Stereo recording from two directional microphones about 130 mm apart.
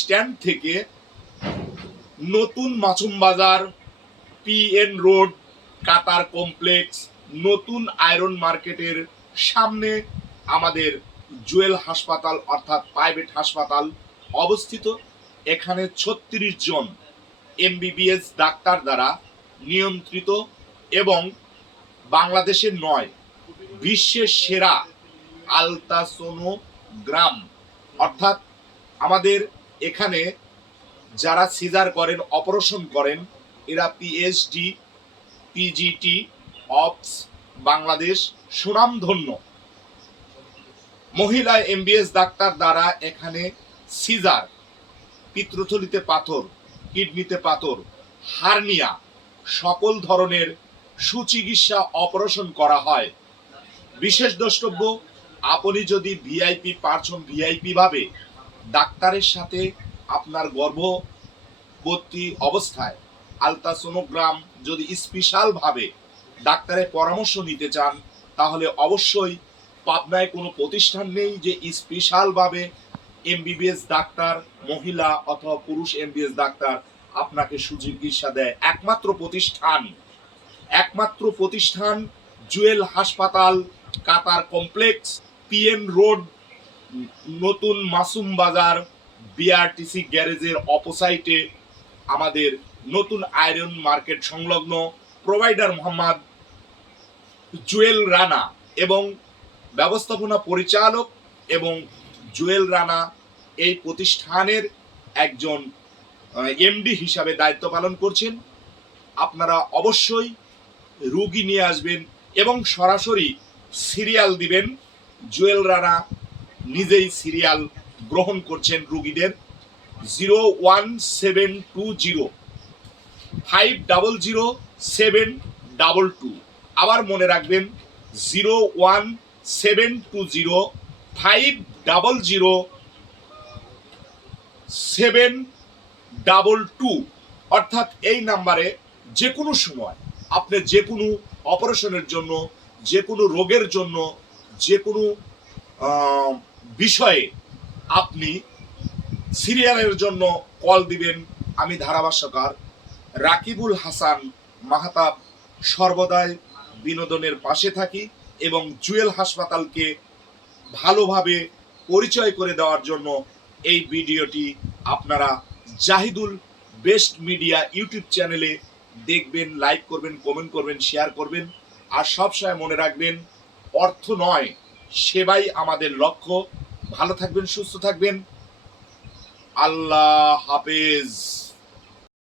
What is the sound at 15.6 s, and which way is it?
A man's voice, 10° left (ahead or behind).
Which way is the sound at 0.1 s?
15° left (ahead or behind).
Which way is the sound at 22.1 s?
15° left (ahead or behind).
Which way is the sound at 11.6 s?
20° left (ahead or behind).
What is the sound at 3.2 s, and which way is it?
A man's voice, 15° left (ahead or behind).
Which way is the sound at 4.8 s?
20° left (ahead or behind).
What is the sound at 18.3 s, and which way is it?
A man's voice, 15° left (ahead or behind).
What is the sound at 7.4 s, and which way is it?
A man's voice, 15° left (ahead or behind).